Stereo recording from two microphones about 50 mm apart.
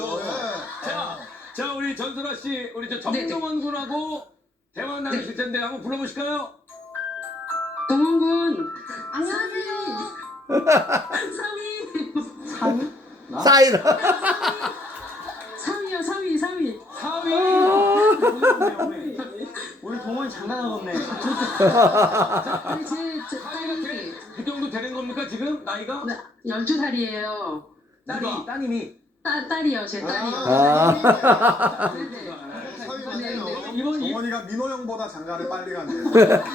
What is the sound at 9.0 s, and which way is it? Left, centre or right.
Music, left.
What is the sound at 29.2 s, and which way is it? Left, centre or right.
A man's voice, left.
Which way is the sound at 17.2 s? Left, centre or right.
Right.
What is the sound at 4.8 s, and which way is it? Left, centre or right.
A man's voice, left.